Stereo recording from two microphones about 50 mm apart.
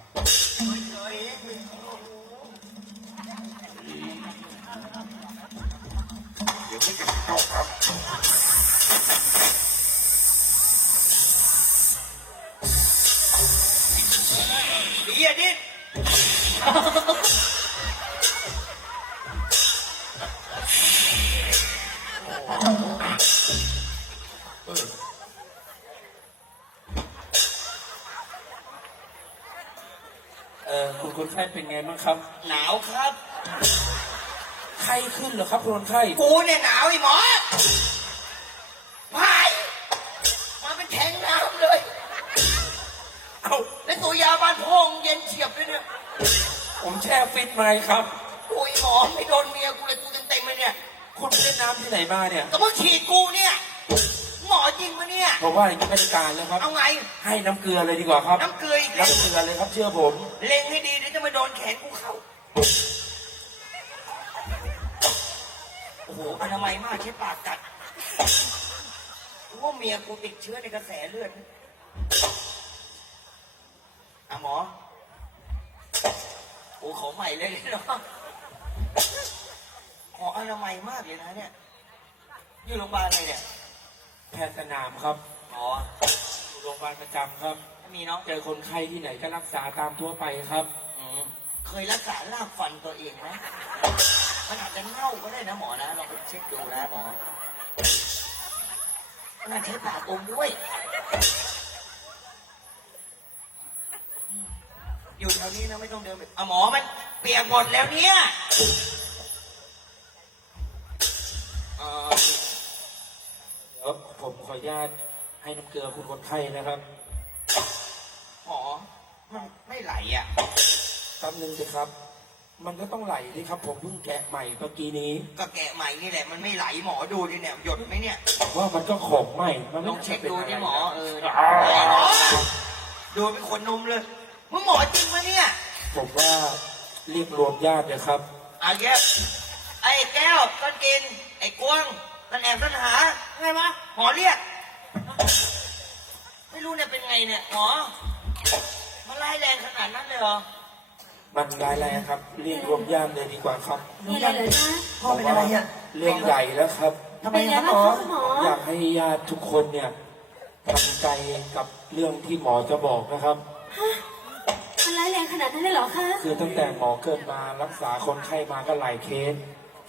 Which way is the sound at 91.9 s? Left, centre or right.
Right.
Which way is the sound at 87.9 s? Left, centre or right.
Right.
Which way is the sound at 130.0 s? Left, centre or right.
Right.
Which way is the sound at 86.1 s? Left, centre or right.
Left.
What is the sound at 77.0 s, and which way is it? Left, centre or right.
A man's voice, left.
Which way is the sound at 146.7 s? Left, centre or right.
Right.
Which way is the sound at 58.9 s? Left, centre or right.
Right.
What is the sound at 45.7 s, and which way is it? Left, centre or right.
Music, right.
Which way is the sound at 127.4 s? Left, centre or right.
Right.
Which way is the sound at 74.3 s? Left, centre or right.
Right.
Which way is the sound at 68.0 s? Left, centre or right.
Right.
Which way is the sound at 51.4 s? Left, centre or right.
Right.